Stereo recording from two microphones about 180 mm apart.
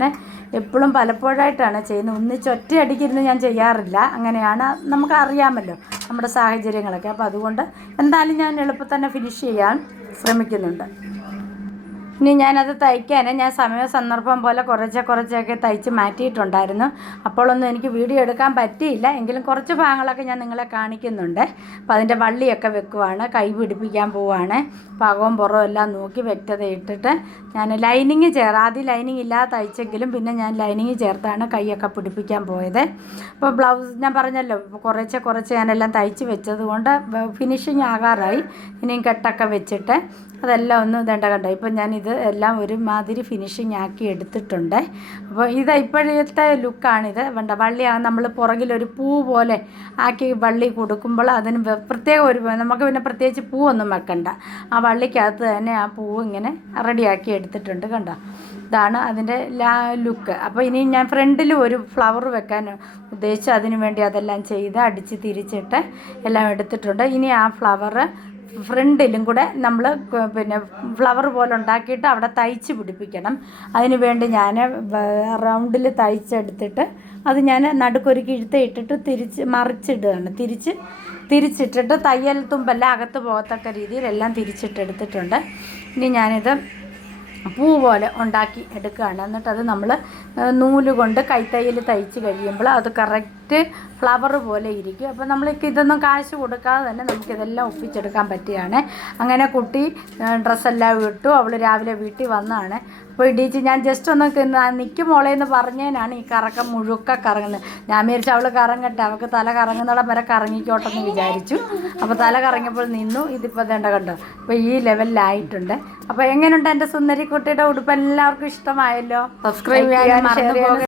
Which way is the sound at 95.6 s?
10° right (ahead or behind).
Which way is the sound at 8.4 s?
15° right (ahead or behind).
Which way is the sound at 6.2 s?
15° left (ahead or behind).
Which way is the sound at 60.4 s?
5° right (ahead or behind).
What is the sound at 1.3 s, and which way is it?
A woman's voice, 10° right (ahead or behind).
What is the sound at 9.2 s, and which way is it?
A woman's voice, 15° left (ahead or behind).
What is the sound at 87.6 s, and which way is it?
A woman's voice, 25° left (ahead or behind).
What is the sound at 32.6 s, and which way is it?
A woman's voice, 5° right (ahead or behind).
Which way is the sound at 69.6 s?
10° right (ahead or behind).